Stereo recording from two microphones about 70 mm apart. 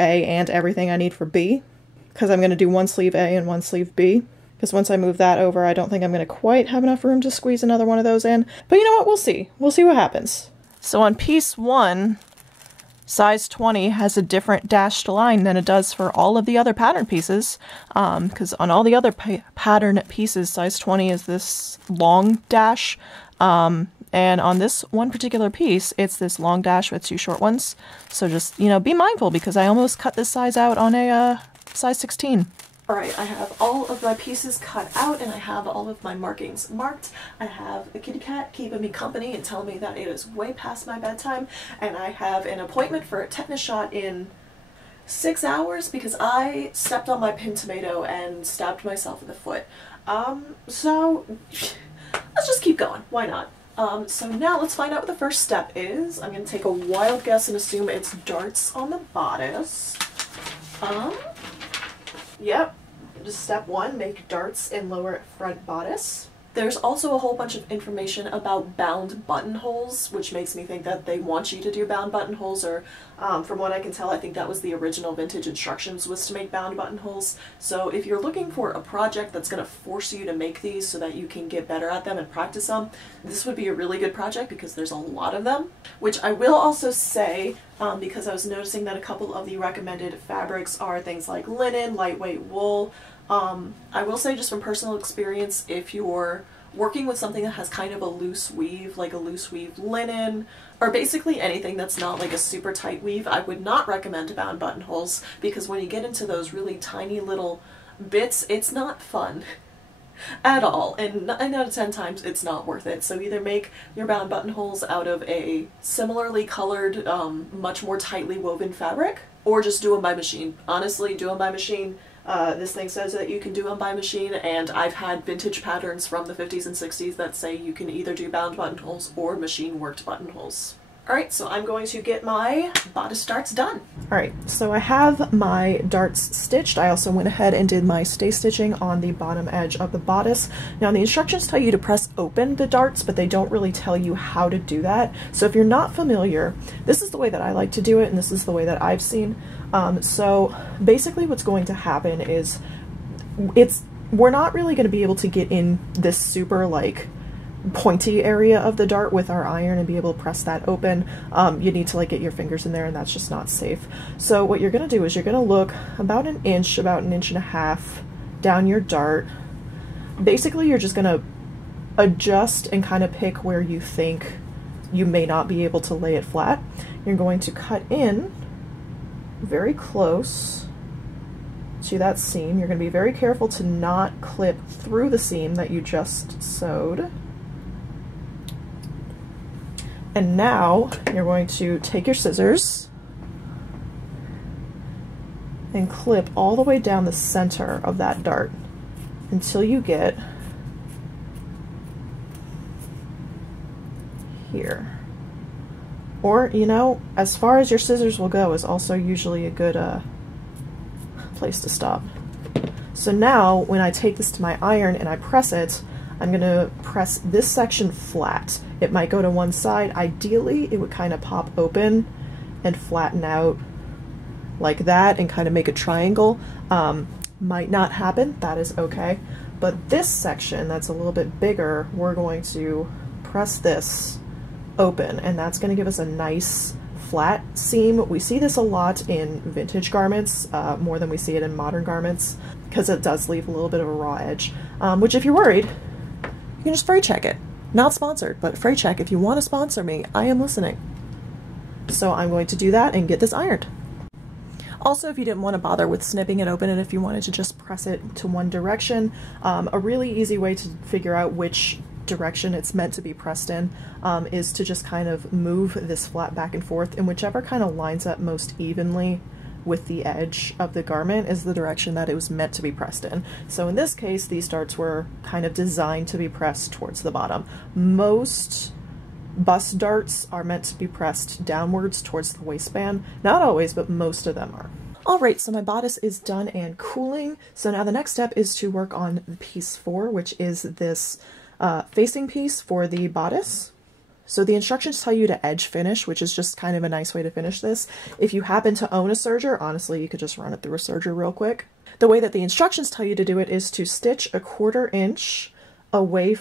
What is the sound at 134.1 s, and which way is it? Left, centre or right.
A woman's voice, right.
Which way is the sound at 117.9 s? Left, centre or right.
Centre.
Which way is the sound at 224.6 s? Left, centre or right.
Right.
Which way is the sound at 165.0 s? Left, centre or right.
Right.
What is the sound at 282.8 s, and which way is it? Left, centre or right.
Speech, right.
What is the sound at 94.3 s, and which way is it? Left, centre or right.
Speech, centre.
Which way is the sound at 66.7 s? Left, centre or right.
Centre.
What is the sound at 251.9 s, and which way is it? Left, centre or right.
A woman's voice, right.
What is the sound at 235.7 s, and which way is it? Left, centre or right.
A woman's voice, right.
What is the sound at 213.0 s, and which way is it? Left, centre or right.
A woman's voice, right.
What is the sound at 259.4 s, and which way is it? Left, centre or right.
A woman's voice, right.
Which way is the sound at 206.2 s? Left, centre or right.
Right.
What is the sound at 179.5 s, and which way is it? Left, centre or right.
A woman's voice, right.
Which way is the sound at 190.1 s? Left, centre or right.
Right.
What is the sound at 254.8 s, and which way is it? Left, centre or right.
Speech, right.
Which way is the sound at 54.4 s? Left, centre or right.
Centre.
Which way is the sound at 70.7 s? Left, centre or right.
Centre.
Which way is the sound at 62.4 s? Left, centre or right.
Centre.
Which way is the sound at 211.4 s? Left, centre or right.
Right.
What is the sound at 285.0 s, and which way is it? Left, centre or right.
Speech, right.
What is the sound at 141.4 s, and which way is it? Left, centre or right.
A woman's voice, right.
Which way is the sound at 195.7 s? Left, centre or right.
Right.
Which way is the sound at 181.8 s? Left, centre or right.
Right.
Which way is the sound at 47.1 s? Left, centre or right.
Centre.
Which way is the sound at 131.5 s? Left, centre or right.
Centre.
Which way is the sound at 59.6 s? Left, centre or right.
Centre.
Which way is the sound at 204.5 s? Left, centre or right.
Right.